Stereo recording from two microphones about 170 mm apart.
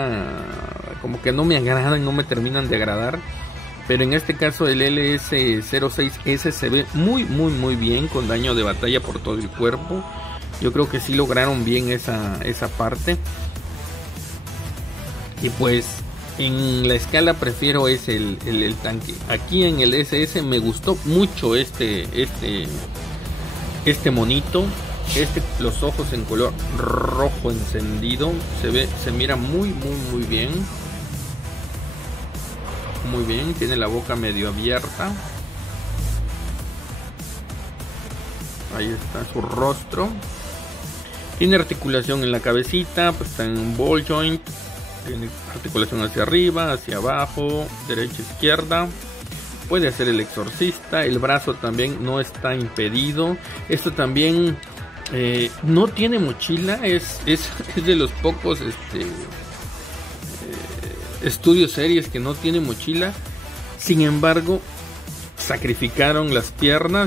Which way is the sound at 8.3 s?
5° left (ahead or behind).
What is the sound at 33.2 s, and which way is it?
Speech, 15° left (ahead or behind).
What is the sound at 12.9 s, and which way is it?
Speech, 15° left (ahead or behind).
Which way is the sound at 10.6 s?
15° left (ahead or behind).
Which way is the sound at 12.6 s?
Centre (ahead or behind).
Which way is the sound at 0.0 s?
10° left (ahead or behind).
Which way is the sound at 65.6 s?
10° left (ahead or behind).